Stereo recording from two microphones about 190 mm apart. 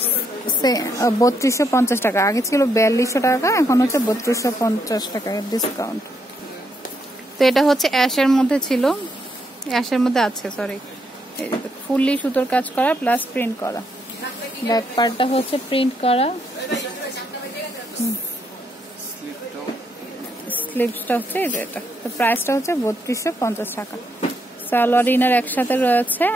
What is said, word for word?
বত্রিশশো পঞ্চাশ টাকা, আগে ছিল বিয়াল্লিশশো টাকা, এখন হচ্ছে বত্রিশশো পঞ্চাশ টাকা ডিসকাউন্ট। তো এটা হচ্ছে অ্যাশের মধ্যে ছিল, অ্যাশের মধ্যে আছে সরি, ফুললি সুতোর কাজ করা প্লাস প্রিন্ট করা, ব্যাক পার্টটা হচ্ছে প্রিন্ট করা, স্লিভসটা হচ্ছে এটা। তো প্রাইসটা হচ্ছে বত্রিশশো পঞ্চাশ টাকা। সালোয়ার ইনার একসাথে রয়েছে।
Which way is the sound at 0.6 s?
20° left (ahead or behind).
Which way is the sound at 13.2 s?
10° left (ahead or behind).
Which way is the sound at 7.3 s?
Centre (ahead or behind).